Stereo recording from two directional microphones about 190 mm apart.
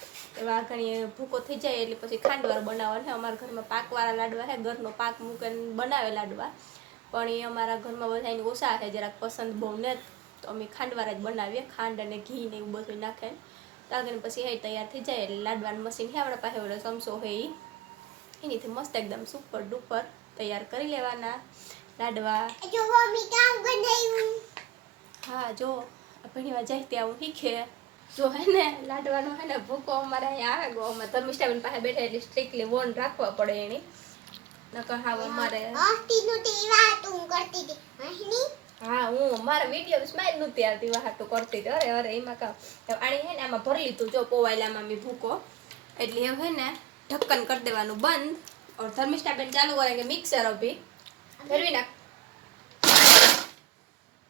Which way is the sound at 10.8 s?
25° right (ahead or behind).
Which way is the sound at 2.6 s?
25° right (ahead or behind).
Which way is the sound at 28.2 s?
15° right (ahead or behind).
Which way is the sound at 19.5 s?
25° right (ahead or behind).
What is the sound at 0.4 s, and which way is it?
A woman's voice, 25° right (ahead or behind).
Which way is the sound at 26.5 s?
25° right (ahead or behind).